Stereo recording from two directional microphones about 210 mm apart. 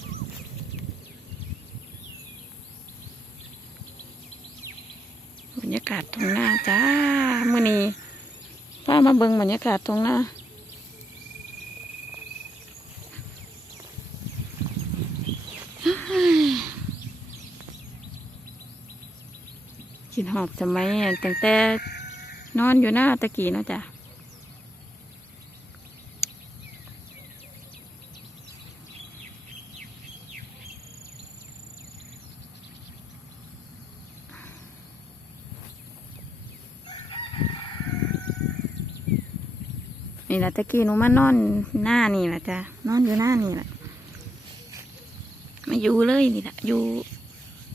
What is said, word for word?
บรรยากาศตรงหน้าจ้ามื้อนี้พามาเบิ่งบรรยากาศตรงหน้าคิดหอบสมัยตั้งแต่นอนอยู่หน้าตะกี้เนาะจ้ะนี่แหละตะกี้หนูมานอนหน้านี่แหละจ้ะนอนอยู่หน้านี่แหละมาอยู่เลยนี่แหละอยู่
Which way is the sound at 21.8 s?
50° left (ahead or behind).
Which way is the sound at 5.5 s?
10° left (ahead or behind).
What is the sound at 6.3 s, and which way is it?
Speech, 5° left (ahead or behind).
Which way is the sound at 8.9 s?
20° left (ahead or behind).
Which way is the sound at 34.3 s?
5° left (ahead or behind).